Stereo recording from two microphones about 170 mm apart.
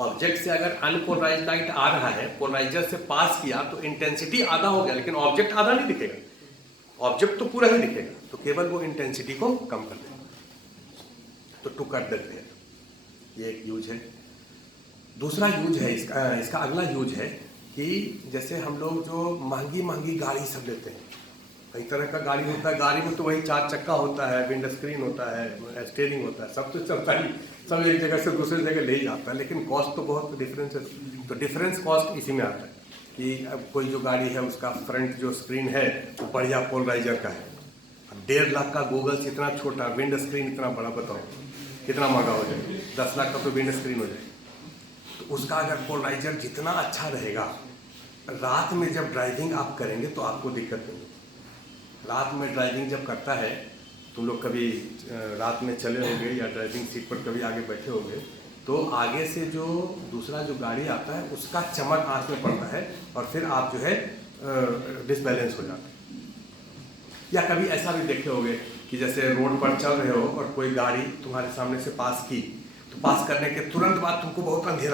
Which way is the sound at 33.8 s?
20° left (ahead or behind).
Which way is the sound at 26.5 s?
25° left (ahead or behind).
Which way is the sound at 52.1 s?
20° left (ahead or behind).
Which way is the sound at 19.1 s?
20° left (ahead or behind).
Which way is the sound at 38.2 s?
Centre (ahead or behind).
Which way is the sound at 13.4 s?
20° left (ahead or behind).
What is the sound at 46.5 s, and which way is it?
A man's voice, 15° left (ahead or behind).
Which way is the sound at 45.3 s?
20° left (ahead or behind).